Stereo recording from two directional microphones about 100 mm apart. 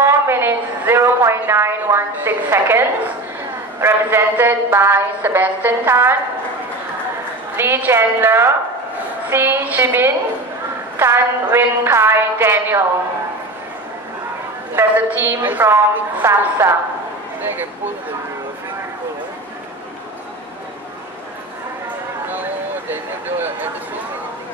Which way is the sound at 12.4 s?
25° right (ahead or behind).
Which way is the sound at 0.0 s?
25° right (ahead or behind).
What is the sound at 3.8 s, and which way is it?
Speech, 25° right (ahead or behind).